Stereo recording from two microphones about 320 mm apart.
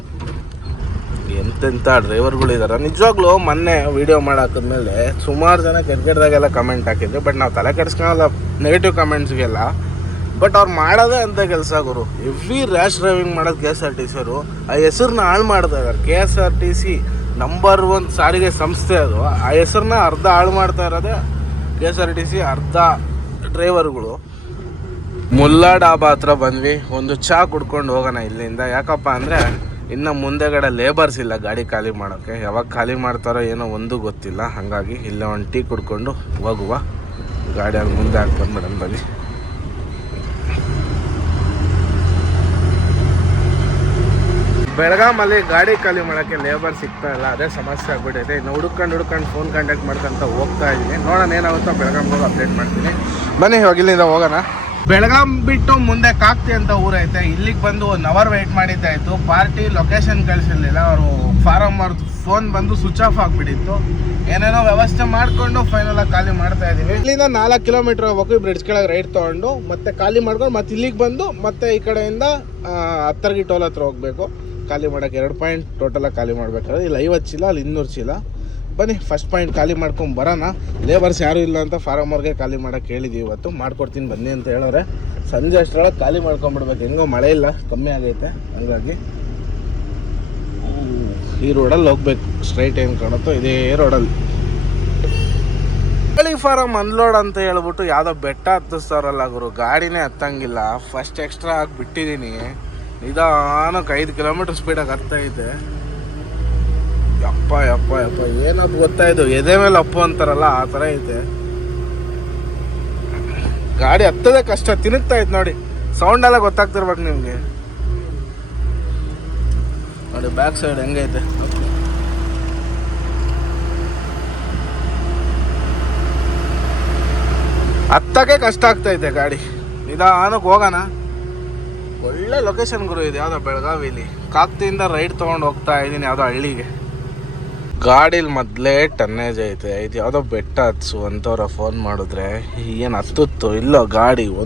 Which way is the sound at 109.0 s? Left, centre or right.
Centre.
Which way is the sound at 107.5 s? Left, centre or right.
Centre.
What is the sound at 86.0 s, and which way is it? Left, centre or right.
Speech, centre.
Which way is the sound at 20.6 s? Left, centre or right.
Centre.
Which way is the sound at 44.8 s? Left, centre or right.
Centre.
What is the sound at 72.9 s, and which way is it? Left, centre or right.
Speech, centre.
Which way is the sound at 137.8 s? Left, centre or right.
Centre.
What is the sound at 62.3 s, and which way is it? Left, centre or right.
Speech, centre.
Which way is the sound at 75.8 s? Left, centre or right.
Left.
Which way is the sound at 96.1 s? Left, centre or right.
Centre.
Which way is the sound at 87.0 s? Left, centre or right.
Left.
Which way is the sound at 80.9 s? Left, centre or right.
Centre.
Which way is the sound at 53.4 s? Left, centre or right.
Centre.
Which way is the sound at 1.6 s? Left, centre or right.
Centre.